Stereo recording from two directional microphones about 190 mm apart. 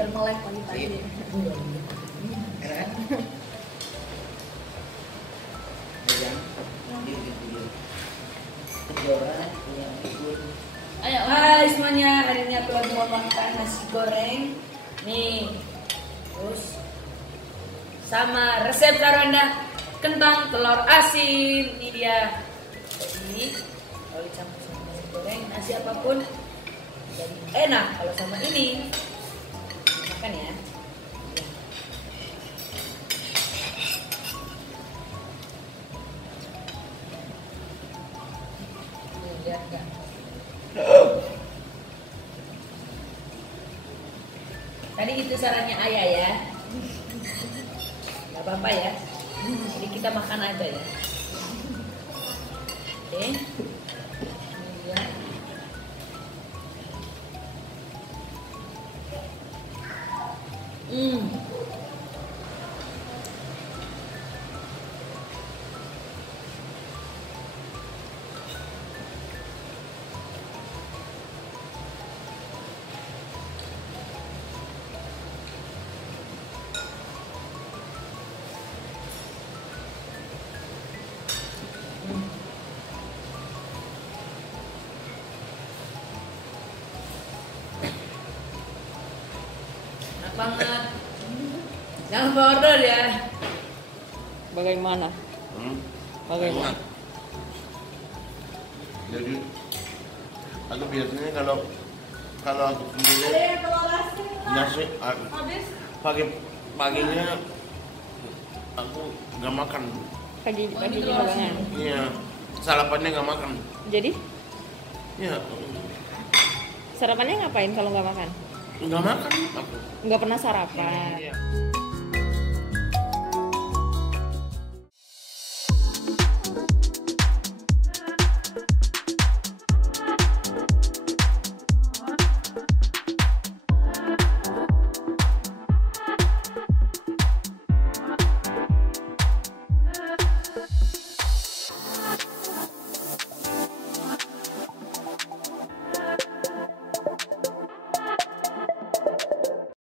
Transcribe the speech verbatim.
melek pagi-pagi. Enak. Ayam, nanti video. Goreng punya ikut. Ayo, hai semuanya, hari ini aku lagi mau makan nasi goreng. Nih, terus sama resep Saranda kentang telur asin. Ini dia. Jadi kalau dicampur sama nasi goreng, nasi apapun jadi enak. Kalau sama ini makan ya. Nih, lihat gak? Tadi itu sarannya ayah ya. Gak apa-apa ya. Jadi kita makan aja ya. Oke. Hmm. Banget. Jangan lupa order ya. Bagaimana? Hmm? Bagaimana? Jadi aku biasanya kalau kalau aku sendiri nasi pagi paginya aku nggak makan. Pagi pagi di bagangan. Iya. Sarapannya nggak makan. Jadi? Iya. Sarapannya ngapain kalau nggak makan? Nggak makan aku. Nggak pernah sarapan. Iya.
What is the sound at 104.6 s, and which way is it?
A man's voice, 5° left (ahead or behind).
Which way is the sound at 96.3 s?
35° right (ahead or behind).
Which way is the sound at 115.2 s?
Centre (ahead or behind).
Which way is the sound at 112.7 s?
Centre (ahead or behind).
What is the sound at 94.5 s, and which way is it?
A man's voice, 35° right (ahead or behind).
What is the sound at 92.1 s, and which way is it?
Speech, 10° right (ahead or behind).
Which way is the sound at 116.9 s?
40° right (ahead or behind).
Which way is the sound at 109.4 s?
5° right (ahead or behind).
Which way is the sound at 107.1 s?
5° left (ahead or behind).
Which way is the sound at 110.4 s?
40° right (ahead or behind).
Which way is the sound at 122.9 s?
Centre (ahead or behind).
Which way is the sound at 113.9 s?
40° right (ahead or behind).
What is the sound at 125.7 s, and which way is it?
Music, centre (ahead or behind).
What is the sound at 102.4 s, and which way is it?
Speech, centre (ahead or behind).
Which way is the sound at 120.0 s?
40° right (ahead or behind).